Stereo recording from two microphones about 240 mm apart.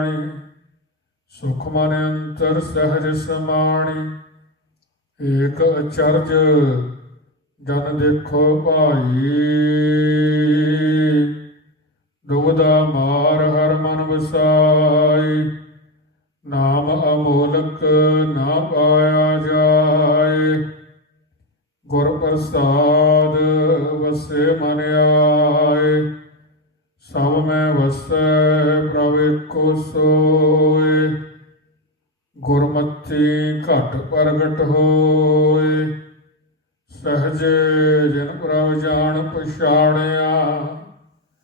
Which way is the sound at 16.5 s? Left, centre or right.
Left.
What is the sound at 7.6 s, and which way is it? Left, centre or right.
Mantra, left.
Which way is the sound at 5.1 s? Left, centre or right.
Left.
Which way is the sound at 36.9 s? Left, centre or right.
Left.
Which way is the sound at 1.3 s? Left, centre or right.
Left.